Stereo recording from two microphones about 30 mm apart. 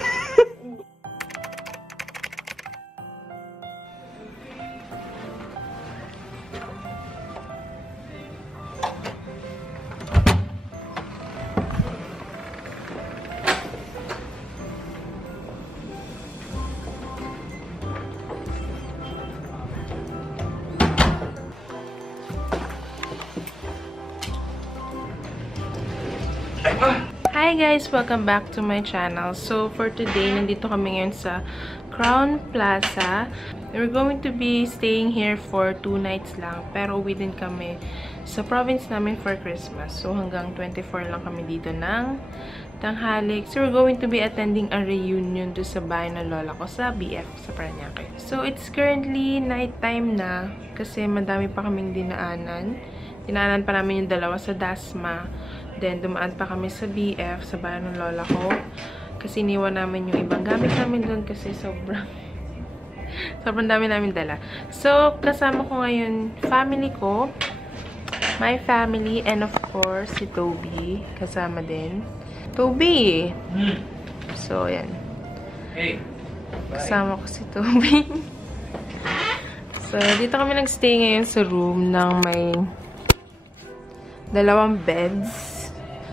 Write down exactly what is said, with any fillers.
Hi guys! Welcome back to my channel. So for today, nandito kami ngayon sa Crowne Plaza. We're going to be staying here for two nights lang. Pero uwi din kami sa province namin for Christmas. So hanggang twenty-four lang kami dito ng tanghali. So we're going to be attending a reunion do sa bahay ng lola ko sa B F, sa Parañaque. So it's currently nighttime na kasi madami pa kaming dinaanan. Dinaanan pa namin yung dalawa sa Dasma. Then, dumaan pa kami sa B F, sa bahay ng lola ko. Kasi iniwan namin yung ibang gamit namin doon kasi sobrang sobrang dami namin dala. So, kasama ko ngayon family ko, my family, and of course, si Toby. Kasama din. Toby! Mm. So, yan. Hey! Bye. Kasama ko si Toby. So, dito kami nag-stay ngayon sa room ng may dalawang beds.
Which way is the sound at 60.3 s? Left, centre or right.
Centre.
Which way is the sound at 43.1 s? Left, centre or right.
Centre.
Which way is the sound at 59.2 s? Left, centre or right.
Centre.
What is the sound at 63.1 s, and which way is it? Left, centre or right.
A woman's voice, centre.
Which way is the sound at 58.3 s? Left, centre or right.
Centre.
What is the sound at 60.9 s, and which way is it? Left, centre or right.
Speech, centre.